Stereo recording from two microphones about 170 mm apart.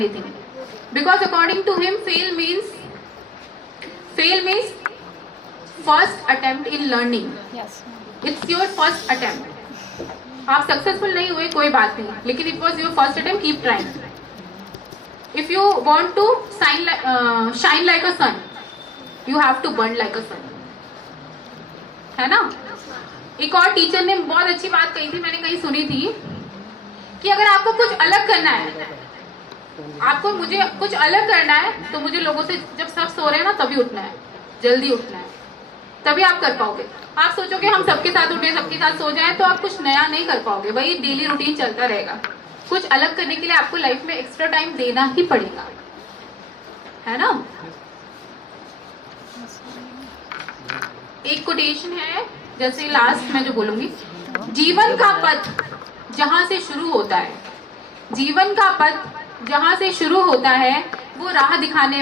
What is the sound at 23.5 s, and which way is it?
A woman's voice, 15° right (ahead or behind).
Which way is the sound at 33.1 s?
10° right (ahead or behind).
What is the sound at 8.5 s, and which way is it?
A woman's voice, 15° right (ahead or behind).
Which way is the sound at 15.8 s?
10° right (ahead or behind).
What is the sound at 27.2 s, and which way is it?
A woman's voice, 10° right (ahead or behind).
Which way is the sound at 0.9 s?
10° right (ahead or behind).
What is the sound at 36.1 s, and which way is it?
A woman's voice, 15° right (ahead or behind).